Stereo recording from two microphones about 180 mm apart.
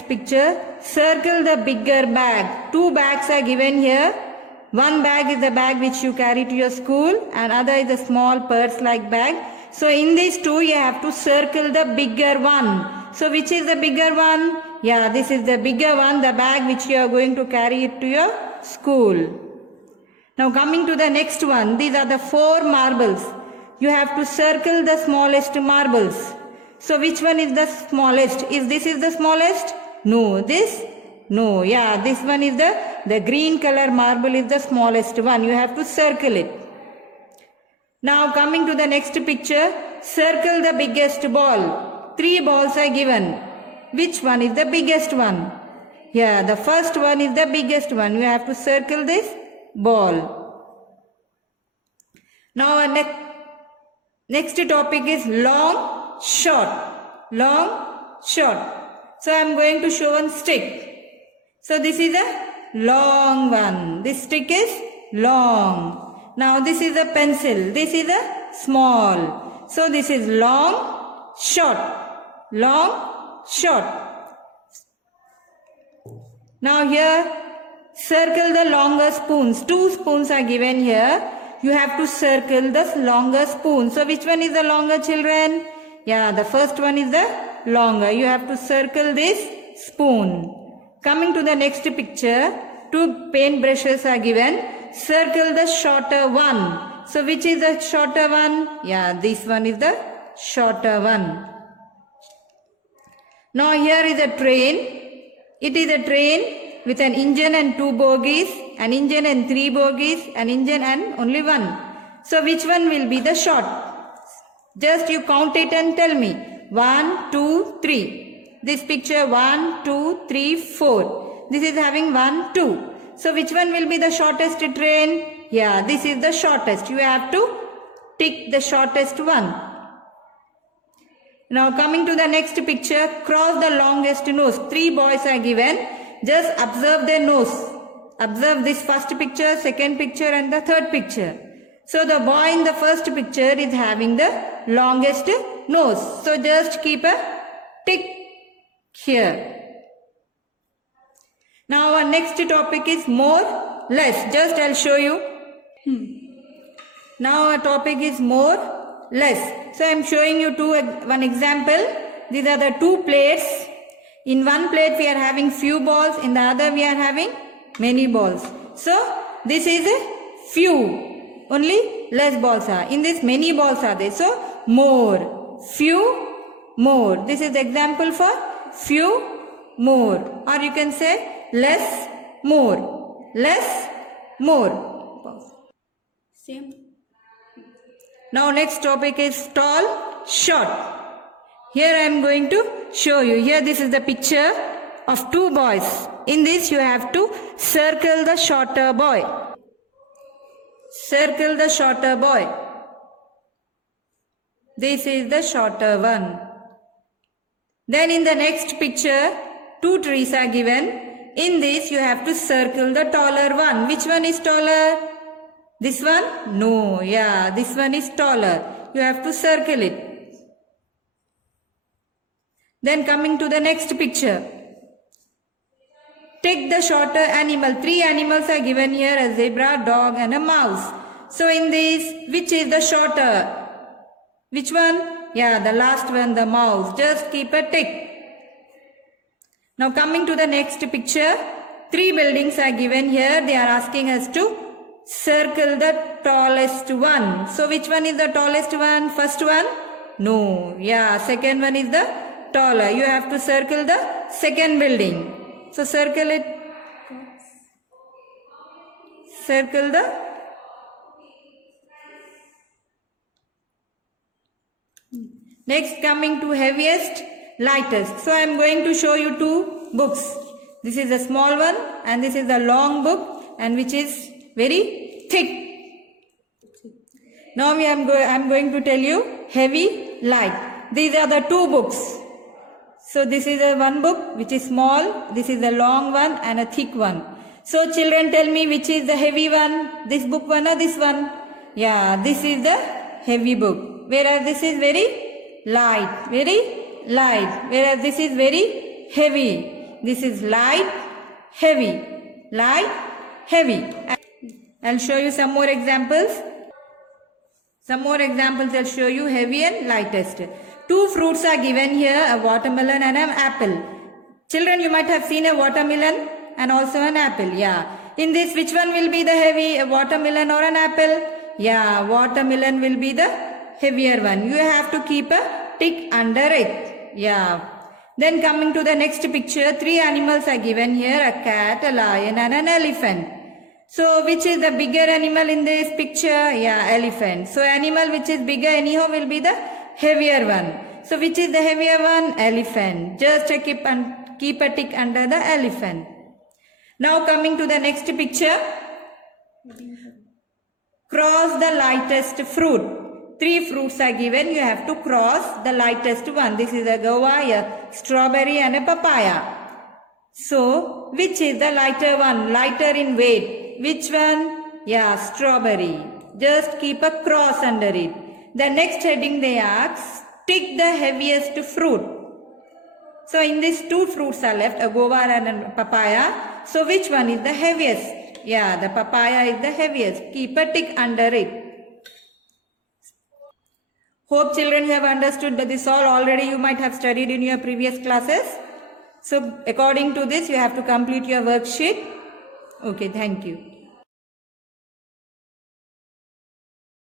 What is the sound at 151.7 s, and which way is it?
A man's voice, 45° right (ahead or behind).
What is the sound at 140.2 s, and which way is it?
A man's voice, 40° right (ahead or behind).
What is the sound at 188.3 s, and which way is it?
Speech, 55° right (ahead or behind).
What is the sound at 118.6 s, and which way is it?
A woman's voice, 45° right (ahead or behind).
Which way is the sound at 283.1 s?
35° right (ahead or behind).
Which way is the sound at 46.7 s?
40° right (ahead or behind).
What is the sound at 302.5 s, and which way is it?
A man's voice, 35° right (ahead or behind).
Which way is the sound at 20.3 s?
40° right (ahead or behind).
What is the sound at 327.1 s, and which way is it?
Speech, 40° right (ahead or behind).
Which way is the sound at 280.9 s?
35° right (ahead or behind).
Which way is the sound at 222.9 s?
50° right (ahead or behind).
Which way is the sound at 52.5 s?
45° right (ahead or behind).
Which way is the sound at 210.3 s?
50° right (ahead or behind).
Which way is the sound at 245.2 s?
50° right (ahead or behind).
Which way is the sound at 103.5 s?
45° right (ahead or behind).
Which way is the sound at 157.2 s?
45° right (ahead or behind).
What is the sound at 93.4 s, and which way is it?
A woman's voice, 45° right (ahead or behind).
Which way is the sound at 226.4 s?
50° right (ahead or behind).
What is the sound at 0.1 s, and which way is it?
A man's voice, 40° right (ahead or behind).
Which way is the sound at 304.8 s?
45° right (ahead or behind).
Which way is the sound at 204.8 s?
50° right (ahead or behind).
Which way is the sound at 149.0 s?
45° right (ahead or behind).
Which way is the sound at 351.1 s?
40° right (ahead or behind).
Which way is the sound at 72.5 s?
35° right (ahead or behind).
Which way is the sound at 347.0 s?
45° right (ahead or behind).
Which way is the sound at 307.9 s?
50° right (ahead or behind).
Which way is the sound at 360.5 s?
40° right (ahead or behind).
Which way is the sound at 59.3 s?
40° right (ahead or behind).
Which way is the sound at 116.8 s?
45° right (ahead or behind).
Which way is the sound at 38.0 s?
40° right (ahead or behind).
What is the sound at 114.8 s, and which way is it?
A woman's voice, 45° right (ahead or behind).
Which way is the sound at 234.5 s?
45° right (ahead or behind).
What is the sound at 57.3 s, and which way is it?
A woman's voice, 45° right (ahead or behind).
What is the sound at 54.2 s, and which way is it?
A woman's voice, 40° right (ahead or behind).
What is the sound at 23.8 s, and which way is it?
A woman's voice, 40° right (ahead or behind).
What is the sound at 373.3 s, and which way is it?
A woman's voice, 45° right (ahead or behind).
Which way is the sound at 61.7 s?
40° right (ahead or behind).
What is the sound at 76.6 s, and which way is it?
A woman's voice, 45° right (ahead or behind).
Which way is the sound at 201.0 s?
55° right (ahead or behind).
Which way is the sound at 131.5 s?
45° right (ahead or behind).